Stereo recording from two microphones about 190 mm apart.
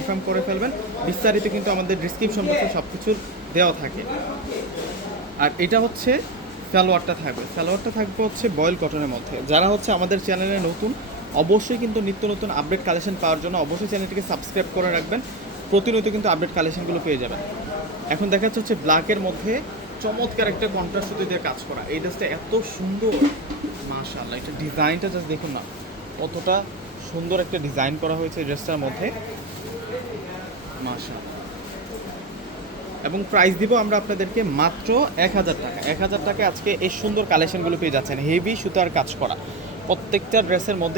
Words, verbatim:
Confirm করে ফেলবেন। বিস্তারিত কিন্তু আমাদের ডেসক্রিপশন বক্সে সব কিছু দেওয়া থাকে। আর এটা হচ্ছে সালোয়ারটা থাকবে, সালোয়ারটা থাকবে হচ্ছে বয়েল কটনের মধ্যে। যারা হচ্ছে আমাদের চ্যানেলে নতুন, অবশ্যই কিন্তু নিত্য নতুন আপডেট কালেকশন পাওয়ার জন্য অবশ্যই চ্যানেলটিকে সাবস্ক্রাইব করে রাখবেন, প্রতিনিয়ত কিন্তু আপডেট কালেকশনগুলো পেয়ে যাবেন। এখন দেখা যাচ্ছে হচ্ছে ব্ল্যাকের মধ্যে চমৎকার একটা কন্ট্রাস্ট সুতো দিয়ে কাজ করা। এই ড্রেসটা এত সুন্দর, মাশাআল্লাহ, এটা ডিজাইনটা জাস্ট দেখুন না, কতটা সুন্দর একটা ডিজাইন করা হয়েছে এই ড্রেসটার মধ্যে, মাশাআল্লাহ। এবং প্রাইস দিব আমরা আপনাদেরকে মাত্র এক হাজার টাকা। এক হাজার টাকা আজকে এই সুন্দর কালেকশনগুলো পেয়ে যাচ্ছেন, হেভি সুতার কাজ করা প্রত্যেকটা ড্রেসের মধ্যে।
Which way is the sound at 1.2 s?
45° right (ahead or behind).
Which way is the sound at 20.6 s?
55° right (ahead or behind).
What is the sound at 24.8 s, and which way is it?
Speech, 55° right (ahead or behind).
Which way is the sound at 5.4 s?
50° right (ahead or behind).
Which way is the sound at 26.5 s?
45° right (ahead or behind).